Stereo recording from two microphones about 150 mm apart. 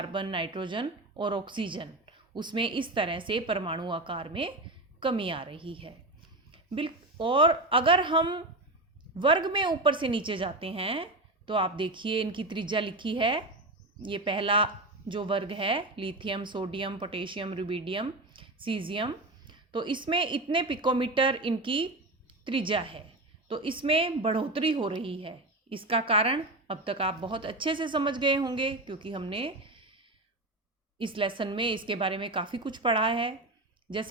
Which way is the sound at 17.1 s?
35° right (ahead or behind).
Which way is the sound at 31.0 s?
35° right (ahead or behind).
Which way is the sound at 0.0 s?
35° right (ahead or behind).